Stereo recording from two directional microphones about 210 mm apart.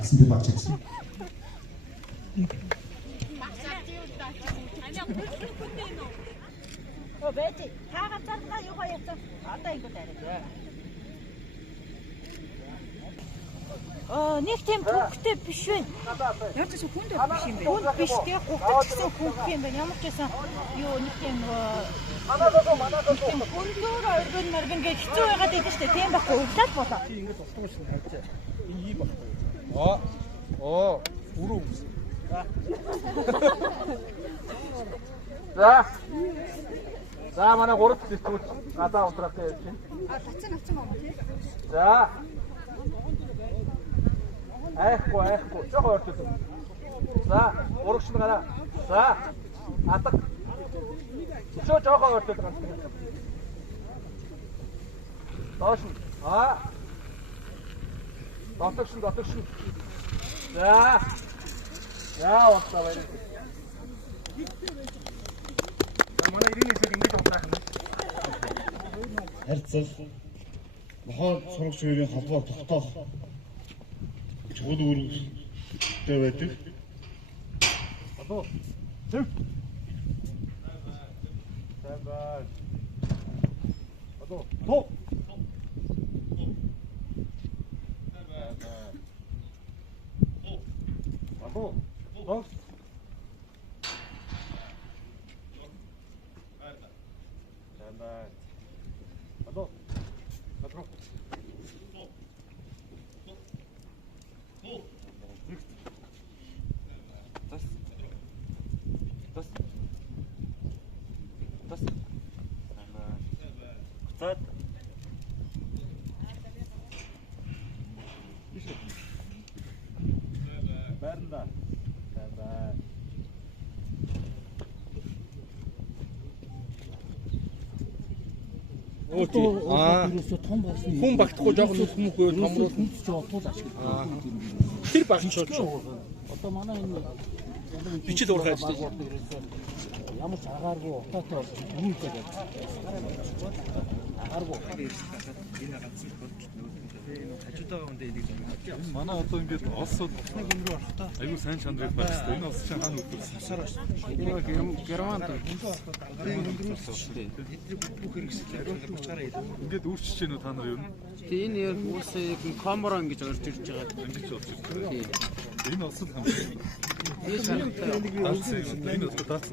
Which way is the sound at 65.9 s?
50° left (ahead or behind).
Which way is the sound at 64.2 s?
30° left (ahead or behind).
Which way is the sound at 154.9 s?
15° right (ahead or behind).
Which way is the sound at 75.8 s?
40° left (ahead or behind).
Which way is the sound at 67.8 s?
30° left (ahead or behind).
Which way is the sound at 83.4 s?
45° left (ahead or behind).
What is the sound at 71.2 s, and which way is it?
Speech, 35° left (ahead or behind).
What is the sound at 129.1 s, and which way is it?
Speech, 35° right (ahead or behind).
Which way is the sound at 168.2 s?
10° left (ahead or behind).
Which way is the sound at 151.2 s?
15° left (ahead or behind).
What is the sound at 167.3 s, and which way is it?
Speech, 20° right (ahead or behind).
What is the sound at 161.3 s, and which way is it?
Speech, 5° right (ahead or behind).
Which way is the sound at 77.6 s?
35° left (ahead or behind).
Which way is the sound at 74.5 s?
40° left (ahead or behind).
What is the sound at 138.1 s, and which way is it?
Speech, 30° right (ahead or behind).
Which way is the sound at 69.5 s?
30° left (ahead or behind).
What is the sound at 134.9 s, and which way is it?
Speech, 35° right (ahead or behind).